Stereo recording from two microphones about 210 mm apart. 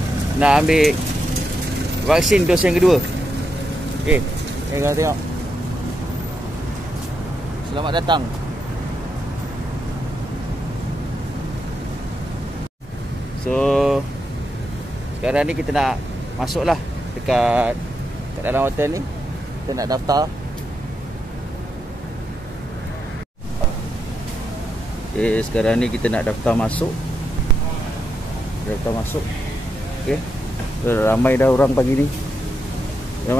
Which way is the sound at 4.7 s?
15° right (ahead or behind).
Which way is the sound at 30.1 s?
Centre (ahead or behind).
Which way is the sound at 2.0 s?
Centre (ahead or behind).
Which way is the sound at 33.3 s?
10° left (ahead or behind).